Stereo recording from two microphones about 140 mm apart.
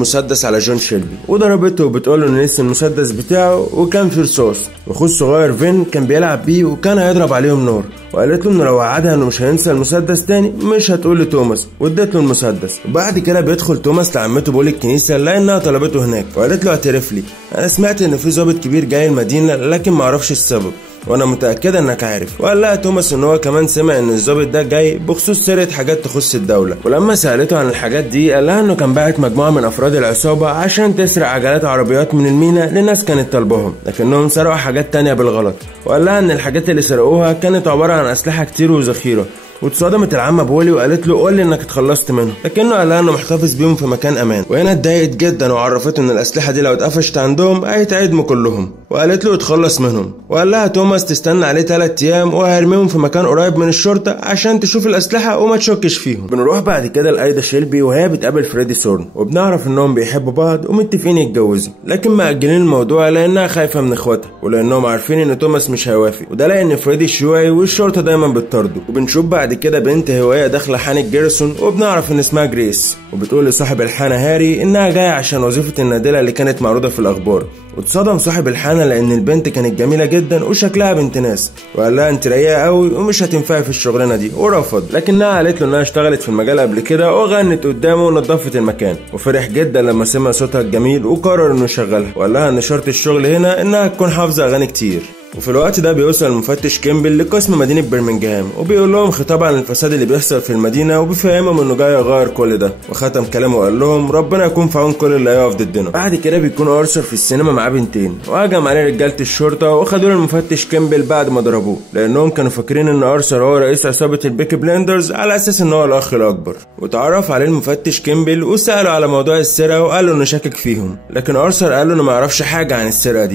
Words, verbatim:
مسدس على جون شيلبي وضربته وبتقول له ان لسه المسدس بتاعه وكان فيه رصاص، واخوه الصغير فين كان بيلعب بيه وكان هيضرب عليهم نار، وقالت له انه لو وعدها انه مش هينسى المسدس تاني مش هتقول لتوماس، وادت له المسدس. وبعد كده بيدخل توماس لعمته بول الكنيسه لانها طلبته هناك، وقالت له اعترف لي، انا سمعت ان في ضابط كبير جاي المدينه لكن ما اعرفش السبب، وانا متاكده انك عارف. وقال لها توماس ان هو كمان سمع ان الضابط ده جاي بخصوص سرقه حاجات تخص الدوله، ولما سالته عن الحاجات دي قال لها انه كان باعت مجموعه من افراد العصابه عشان تسرق عجلات عربيات من المينا لناس كانت طالباهم، لكنهم سرقوا حاجات تانية بالغلط. وقال لها ان الحاجات اللي سرقوها كانت عباره عن اسلحه كتير وذخيره. واتصدمت العمه بولي وقالت له قول لي انك اتخلصت منهم، لكنه قال لها انه محتفظ بيهم في مكان امان. وهنا اتضايقت جدا وعرفته ان الاسلحه دي لو اتقفشت عندهم هيتعدموا كلهم، وقالت له اتخلص منهم. وقال لها توماس تستنى عليه ثلاث ايام وهيرميهم في مكان قريب من الشرطه عشان تشوف الاسلحه وما تشكش فيهم. بنروح بعد كده لايدا شيلبي وهي بتقابل فريدي سورن، وبنعرف انهم بيحبوا بعض ومتفقين يتجوزوا، لكن مأجلين الموضوع لانها خايفه من اخواتها ولانهم عارفين ان توماس مش هيوافق، وده لان فريدي شيوعي والشرطه دايما بتطارده. وبنشوف بعد كده بنت هوايه داخله حانه جيرسون وبنعرف ان اسمها جريس، وبتقول لصاحب الحانه هاري انها جايه عشان وظيفه النادله اللي كانت معروضه في الاخبار. واتصدم صاحب الحانه لان البنت كانت جميله جدا وشكلها بنت ناس، وقال لها انت رقيقه قوي ومش هتنفعي في الشغلانه دي، ورفض. لكنها قالت له انها اشتغلت في المجال قبل كده وغنت قدامه ونظفت المكان، وفرح جدا لما سمع صوتها الجميل وقرر انه يشغلها، وقال لها ان شرط الشغل هنا انها تكون حافظه اغاني كتير. وفي الوقت ده بيوصل المفتش كيمبل لقسم مدينه برمنجهام وبيقول لهم خطاب عن الفساد اللي بيحصل في المدينه، وبيفهمهم انه جاي يغير كل ده، وختم كلامه وقال لهم ربنا يكون في عون كل اللي هيقف ضدنا. بعد كده بيكون ارثر في السينما معاه بنتين، وهجم عليه رجاله الشرطه واخدوا له المفتش كيمبل بعد ما ضربوه، لانهم كانوا فاكرين ان ارثر هو رئيس عصابه البيكي بليندرز على اساس ان هو الاخ الاكبر. وتعرف عليه المفتش كيمبل وساله على موضوع السرقه وقال له انه شاكك فيهم، لكن ارثر قال له انه ما يعرفش حاجه عن السرقه دي.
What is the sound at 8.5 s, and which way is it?
Speech, 15° right (ahead or behind).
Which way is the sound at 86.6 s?
5° right (ahead or behind).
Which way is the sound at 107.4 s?
10° right (ahead or behind).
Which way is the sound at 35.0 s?
Centre (ahead or behind).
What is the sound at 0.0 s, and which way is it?
A man's voice, centre (ahead or behind).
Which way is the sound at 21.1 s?
10° right (ahead or behind).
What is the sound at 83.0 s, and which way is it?
A man's voice, centre (ahead or behind).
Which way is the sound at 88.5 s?
10° right (ahead or behind).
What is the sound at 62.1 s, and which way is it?
Speech, 5° right (ahead or behind).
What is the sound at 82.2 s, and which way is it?
Speech, 15° right (ahead or behind).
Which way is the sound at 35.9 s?
15° right (ahead or behind).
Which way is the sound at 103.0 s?
20° right (ahead or behind).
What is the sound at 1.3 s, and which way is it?
Speech, 15° right (ahead or behind).